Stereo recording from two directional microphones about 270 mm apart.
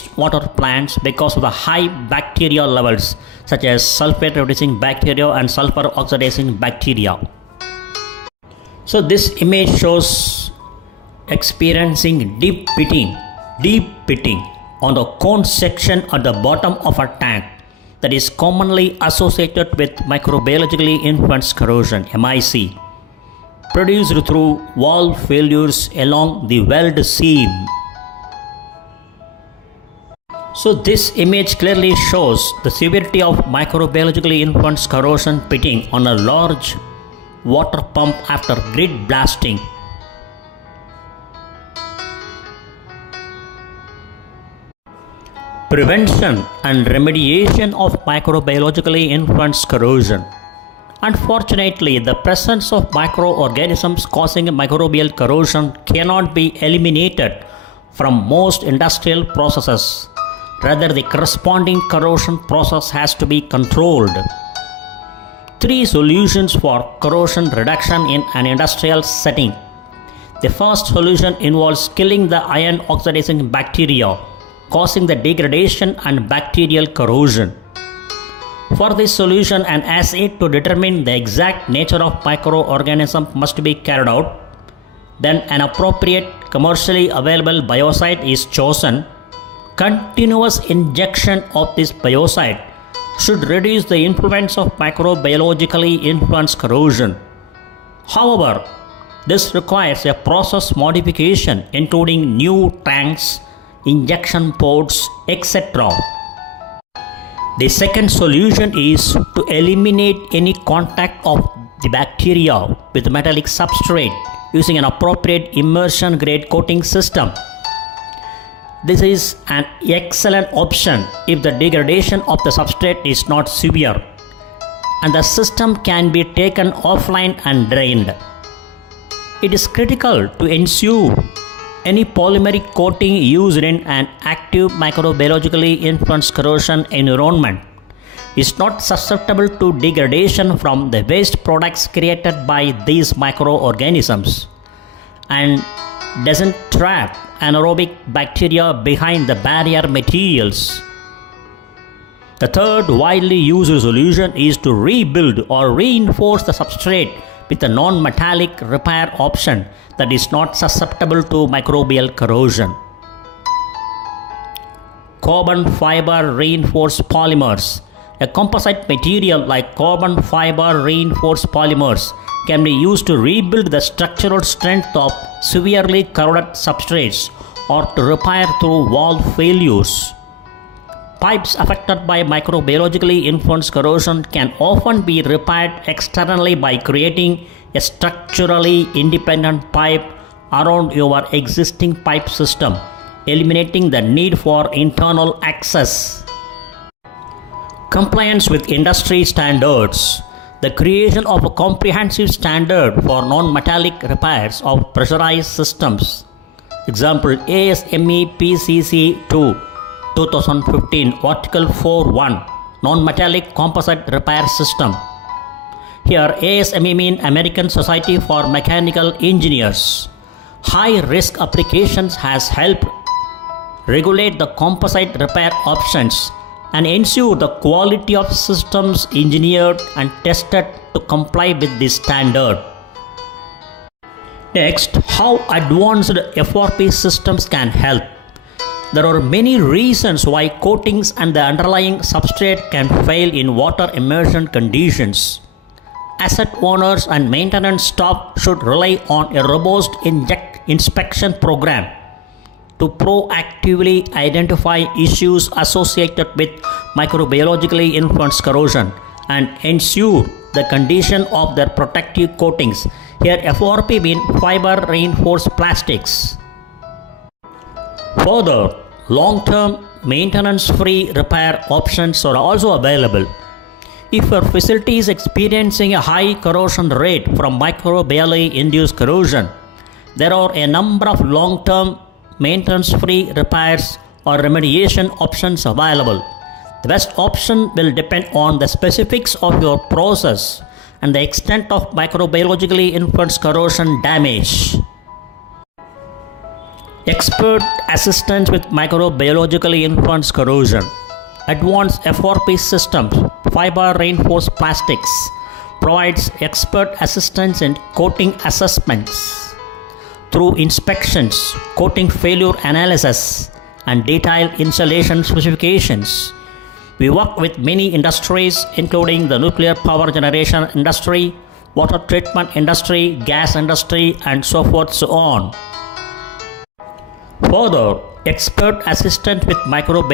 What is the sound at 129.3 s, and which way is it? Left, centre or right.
Speech, left.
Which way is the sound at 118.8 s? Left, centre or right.
Left.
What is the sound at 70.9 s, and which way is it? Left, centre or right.
A man's voice, left.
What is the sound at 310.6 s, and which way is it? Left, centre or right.
Speech, left.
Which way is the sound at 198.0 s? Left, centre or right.
Left.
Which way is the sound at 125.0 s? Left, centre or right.
Left.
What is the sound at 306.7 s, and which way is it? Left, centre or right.
Speech, left.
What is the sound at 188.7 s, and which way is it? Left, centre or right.
Speech, left.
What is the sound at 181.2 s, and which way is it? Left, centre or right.
Speech, left.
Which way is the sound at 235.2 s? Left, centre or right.
Left.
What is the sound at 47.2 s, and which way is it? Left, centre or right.
Speech, left.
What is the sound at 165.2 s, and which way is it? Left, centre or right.
Speech, left.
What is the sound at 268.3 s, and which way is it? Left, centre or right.
Speech, left.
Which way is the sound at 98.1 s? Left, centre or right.
Left.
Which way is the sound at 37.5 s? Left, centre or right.
Left.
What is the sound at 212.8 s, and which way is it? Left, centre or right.
Speech, left.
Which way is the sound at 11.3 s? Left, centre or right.
Left.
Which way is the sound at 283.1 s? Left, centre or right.
Left.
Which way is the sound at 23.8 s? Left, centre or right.
Left.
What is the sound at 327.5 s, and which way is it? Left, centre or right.
Speech, left.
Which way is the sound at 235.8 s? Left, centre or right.
Left.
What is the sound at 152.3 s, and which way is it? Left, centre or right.
Speech, left.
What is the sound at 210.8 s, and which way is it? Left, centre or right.
Speech, left.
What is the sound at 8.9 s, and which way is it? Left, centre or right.
Speech, left.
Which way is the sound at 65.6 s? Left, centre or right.
Left.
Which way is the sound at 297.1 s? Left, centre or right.
Left.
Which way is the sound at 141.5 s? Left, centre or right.
Left.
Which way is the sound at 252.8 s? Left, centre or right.
Left.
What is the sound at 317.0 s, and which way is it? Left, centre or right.
Speech, left.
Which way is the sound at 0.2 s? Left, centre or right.
Left.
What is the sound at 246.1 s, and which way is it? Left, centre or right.
Speech, left.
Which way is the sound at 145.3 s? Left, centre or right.
Left.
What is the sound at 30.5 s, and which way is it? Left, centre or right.
Speech, left.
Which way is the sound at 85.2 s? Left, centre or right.
Left.